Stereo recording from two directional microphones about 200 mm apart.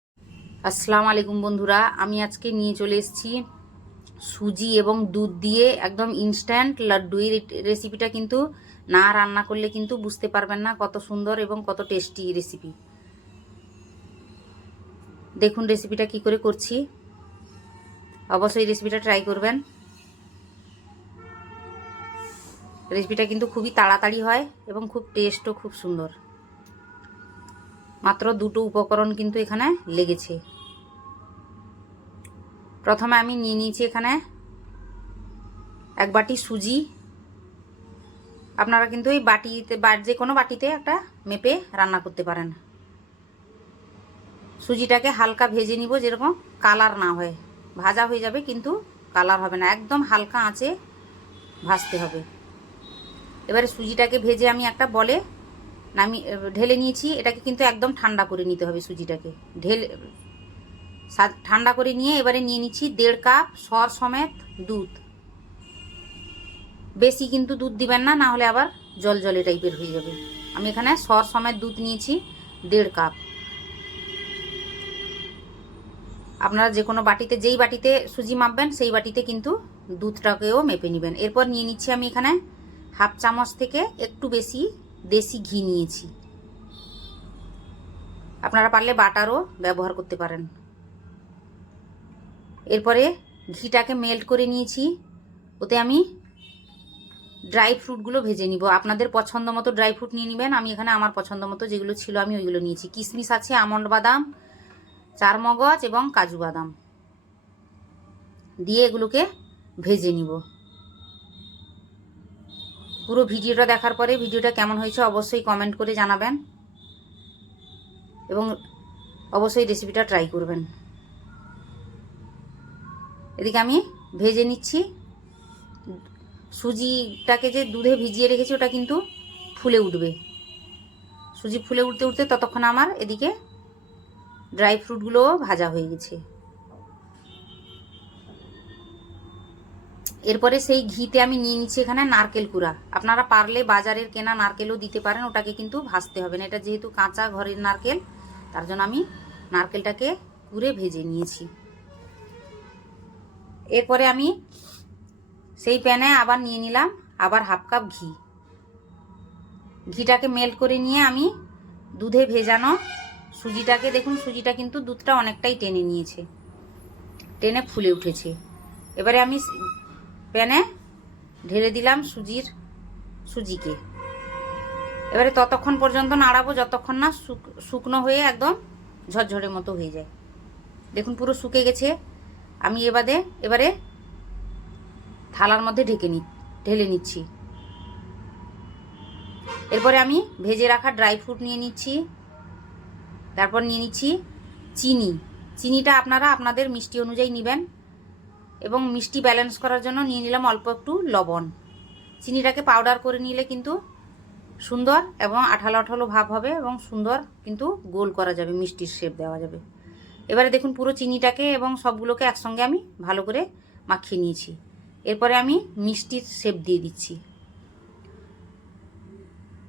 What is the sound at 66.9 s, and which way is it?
A woman's voice, 15° right (ahead or behind).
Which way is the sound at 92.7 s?
15° right (ahead or behind).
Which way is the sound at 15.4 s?
10° right (ahead or behind).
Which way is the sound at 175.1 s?
15° right (ahead or behind).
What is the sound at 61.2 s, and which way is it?
A woman's voice, 15° right (ahead or behind).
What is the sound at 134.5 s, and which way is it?
A woman's voice, 15° right (ahead or behind).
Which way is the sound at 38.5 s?
10° right (ahead or behind).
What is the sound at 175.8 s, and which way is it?
A woman's voice, 10° right (ahead or behind).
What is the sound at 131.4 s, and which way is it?
A woman's voice, 15° right (ahead or behind).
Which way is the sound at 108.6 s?
15° right (ahead or behind).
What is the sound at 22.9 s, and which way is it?
A woman's voice, 10° right (ahead or behind).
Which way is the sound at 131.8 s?
15° right (ahead or behind).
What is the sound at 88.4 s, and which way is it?
Speech, 15° right (ahead or behind).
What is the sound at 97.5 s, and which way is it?
Speech, 15° right (ahead or behind).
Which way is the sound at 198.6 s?
10° right (ahead or behind).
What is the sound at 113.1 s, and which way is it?
A woman's voice, 15° right (ahead or behind).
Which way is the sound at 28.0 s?
10° right (ahead or behind).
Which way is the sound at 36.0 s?
15° right (ahead or behind).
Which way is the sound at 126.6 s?
15° right (ahead or behind).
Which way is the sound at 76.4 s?
15° right (ahead or behind).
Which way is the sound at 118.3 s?
10° right (ahead or behind).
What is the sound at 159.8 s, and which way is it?
A woman's voice, 15° right (ahead or behind).